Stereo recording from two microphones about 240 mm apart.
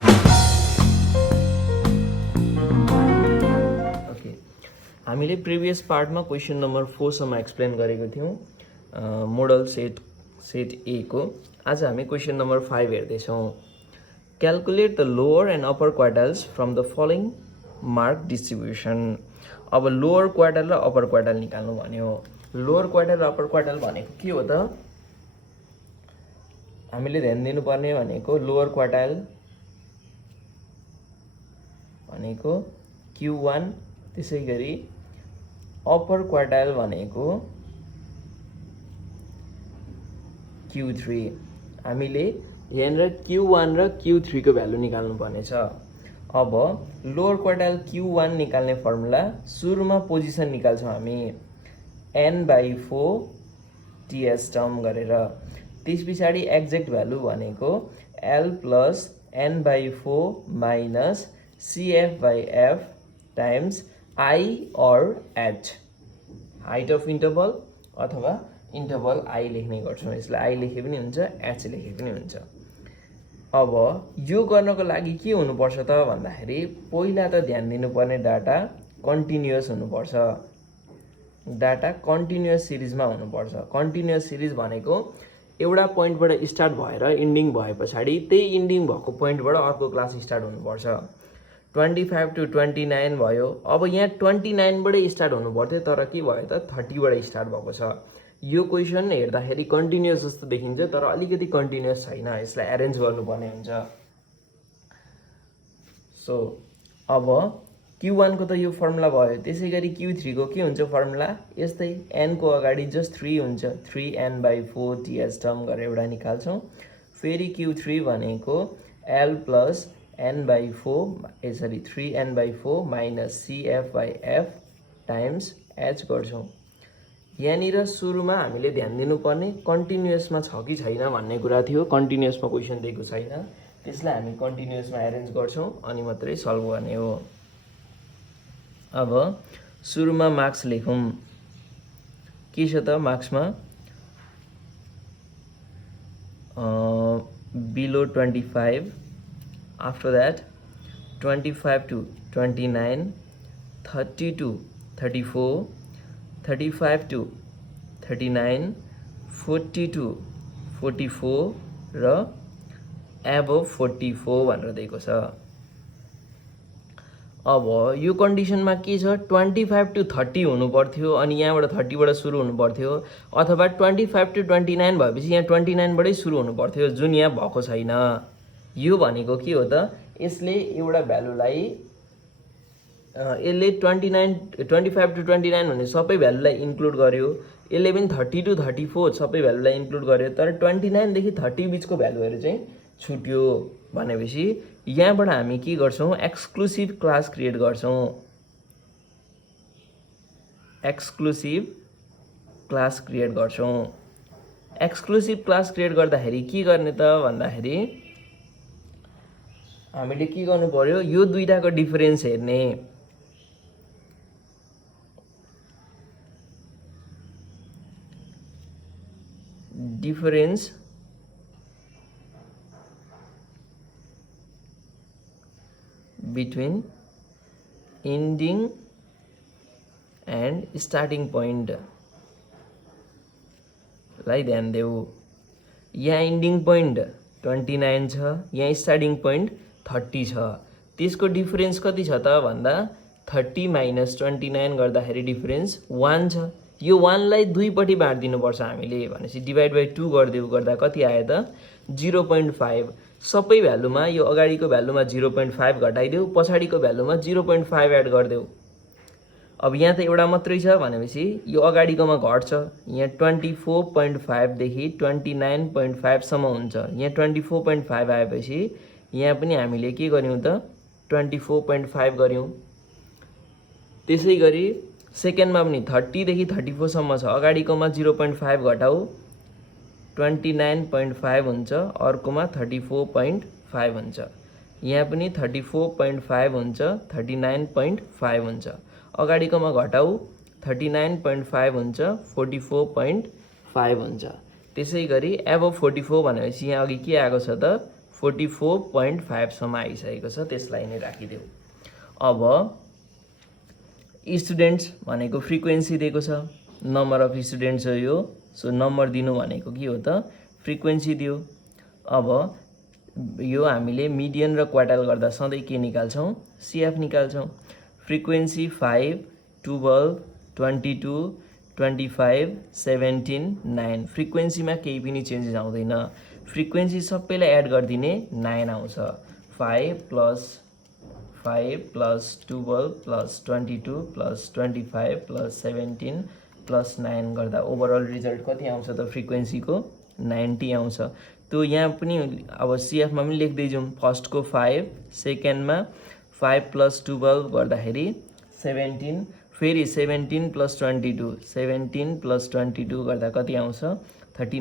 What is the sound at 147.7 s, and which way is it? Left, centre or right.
Speech, centre.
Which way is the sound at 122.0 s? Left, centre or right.
Centre.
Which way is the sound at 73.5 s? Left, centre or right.
Centre.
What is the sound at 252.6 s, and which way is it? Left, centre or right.
A man's voice, centre.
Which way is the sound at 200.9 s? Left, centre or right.
Centre.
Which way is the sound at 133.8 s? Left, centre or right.
Left.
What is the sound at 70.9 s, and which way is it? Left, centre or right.
Speech, centre.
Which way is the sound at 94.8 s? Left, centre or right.
Centre.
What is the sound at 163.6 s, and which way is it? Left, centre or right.
Speech, centre.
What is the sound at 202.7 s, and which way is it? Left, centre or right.
Speech, centre.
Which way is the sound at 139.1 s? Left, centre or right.
Centre.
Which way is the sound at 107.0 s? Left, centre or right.
Centre.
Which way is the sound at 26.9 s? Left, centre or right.
Centre.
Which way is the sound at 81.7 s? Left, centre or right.
Centre.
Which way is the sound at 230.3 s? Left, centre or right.
Centre.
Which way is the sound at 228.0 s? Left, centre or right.
Centre.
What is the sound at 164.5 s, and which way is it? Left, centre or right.
Speech, centre.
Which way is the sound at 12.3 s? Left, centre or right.
Left.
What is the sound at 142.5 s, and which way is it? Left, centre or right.
Speech, centre.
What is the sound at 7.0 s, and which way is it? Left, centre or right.
Speech, left.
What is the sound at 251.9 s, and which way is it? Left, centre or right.
Speech, left.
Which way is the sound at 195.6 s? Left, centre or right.
Centre.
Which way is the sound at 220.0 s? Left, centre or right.
Centre.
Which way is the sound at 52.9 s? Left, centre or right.
Centre.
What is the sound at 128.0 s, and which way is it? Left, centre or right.
Speech, centre.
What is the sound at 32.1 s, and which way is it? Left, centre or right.
A man's voice, centre.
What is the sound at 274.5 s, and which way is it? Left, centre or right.
Speech, centre.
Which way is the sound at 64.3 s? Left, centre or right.
Centre.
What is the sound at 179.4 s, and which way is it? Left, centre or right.
Speech, centre.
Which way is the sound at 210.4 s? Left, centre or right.
Centre.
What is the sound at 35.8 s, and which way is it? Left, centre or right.
A man's voice, centre.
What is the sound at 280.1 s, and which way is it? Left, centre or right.
Speech, centre.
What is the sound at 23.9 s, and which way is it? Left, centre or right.
A man's voice, centre.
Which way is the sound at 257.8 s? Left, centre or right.
Centre.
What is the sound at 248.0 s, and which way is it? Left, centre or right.
Speech, centre.